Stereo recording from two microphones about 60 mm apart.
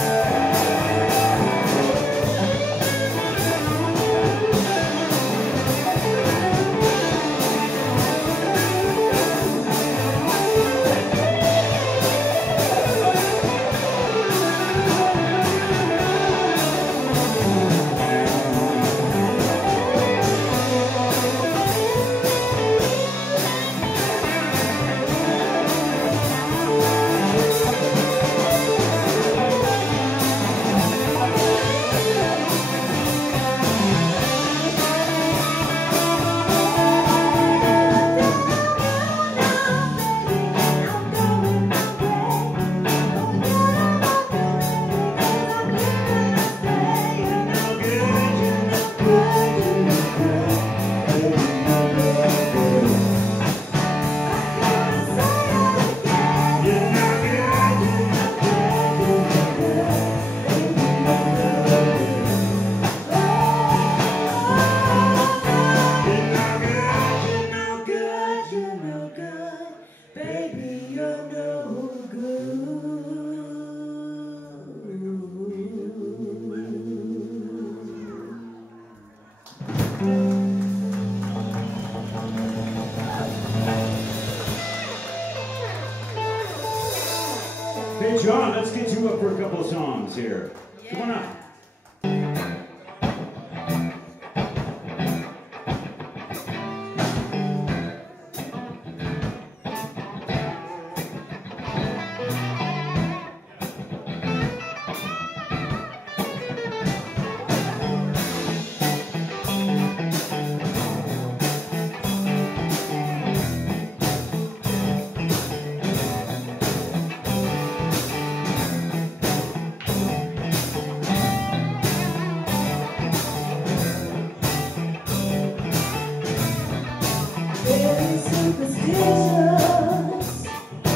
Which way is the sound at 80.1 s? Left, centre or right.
Centre.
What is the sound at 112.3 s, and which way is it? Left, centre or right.
Music, centre.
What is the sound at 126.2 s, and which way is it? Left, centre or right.
Music, centre.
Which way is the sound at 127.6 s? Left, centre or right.
Centre.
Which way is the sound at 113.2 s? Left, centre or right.
Left.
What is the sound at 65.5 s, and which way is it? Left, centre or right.
Music, centre.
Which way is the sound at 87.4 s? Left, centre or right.
Left.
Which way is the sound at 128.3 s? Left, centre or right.
Left.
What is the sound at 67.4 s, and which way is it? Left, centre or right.
Music, left.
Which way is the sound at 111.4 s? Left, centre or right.
Left.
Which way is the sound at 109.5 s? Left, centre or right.
Left.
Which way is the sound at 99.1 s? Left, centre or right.
Centre.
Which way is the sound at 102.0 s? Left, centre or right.
Centre.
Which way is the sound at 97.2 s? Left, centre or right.
Left.